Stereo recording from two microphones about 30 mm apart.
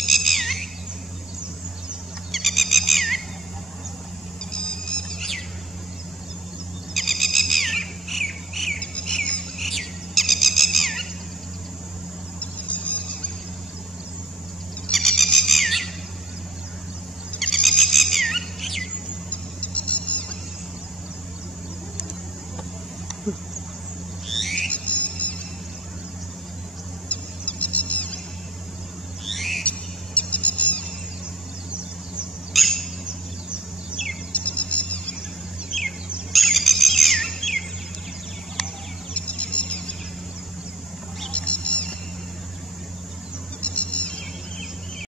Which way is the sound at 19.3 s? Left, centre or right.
Left.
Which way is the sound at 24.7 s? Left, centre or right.
Left.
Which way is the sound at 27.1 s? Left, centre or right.
Left.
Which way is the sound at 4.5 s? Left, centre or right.
Left.